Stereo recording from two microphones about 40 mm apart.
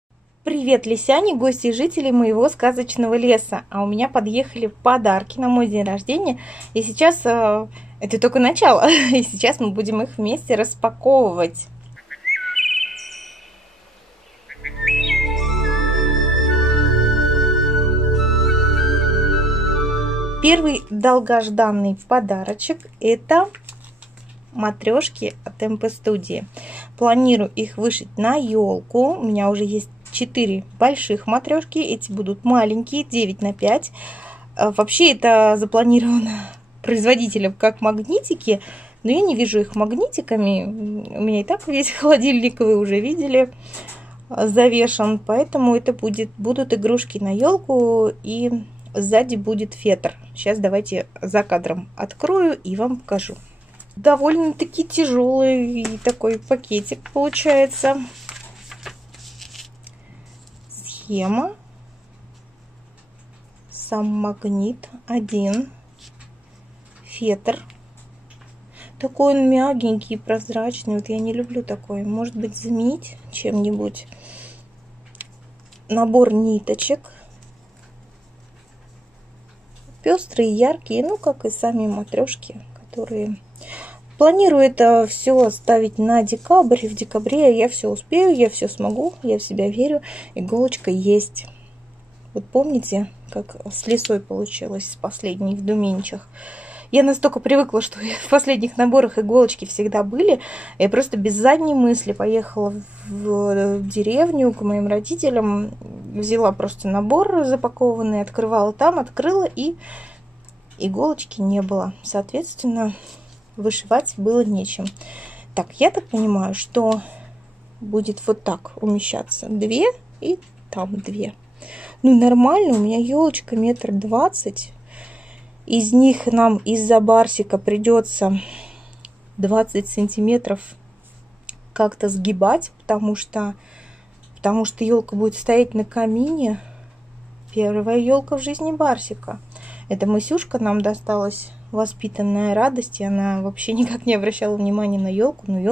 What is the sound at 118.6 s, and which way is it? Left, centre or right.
Speech, right.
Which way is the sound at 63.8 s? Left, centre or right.
Right.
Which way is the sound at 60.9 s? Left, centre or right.
Right.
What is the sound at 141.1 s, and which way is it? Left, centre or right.
Speech, right.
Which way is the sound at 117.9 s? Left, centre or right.
Right.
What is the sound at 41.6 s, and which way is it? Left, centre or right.
Speech, right.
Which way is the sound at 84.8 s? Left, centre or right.
Right.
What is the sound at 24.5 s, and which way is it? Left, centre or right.
Speech, right.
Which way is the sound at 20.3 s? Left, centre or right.
Right.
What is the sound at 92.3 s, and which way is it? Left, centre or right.
Speech, right.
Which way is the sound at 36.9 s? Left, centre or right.
Right.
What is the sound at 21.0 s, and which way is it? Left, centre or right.
Speech, right.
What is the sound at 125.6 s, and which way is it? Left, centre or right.
Speech, right.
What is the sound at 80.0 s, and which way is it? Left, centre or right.
A woman's voice, right.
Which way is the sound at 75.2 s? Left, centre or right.
Right.